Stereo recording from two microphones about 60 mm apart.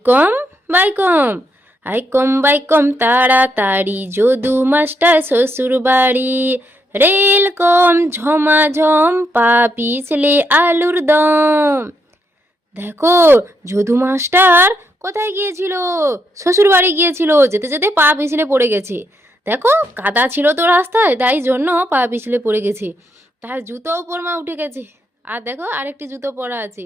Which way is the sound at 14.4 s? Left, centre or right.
Right.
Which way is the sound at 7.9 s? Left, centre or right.
Right.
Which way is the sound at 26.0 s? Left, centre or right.
Right.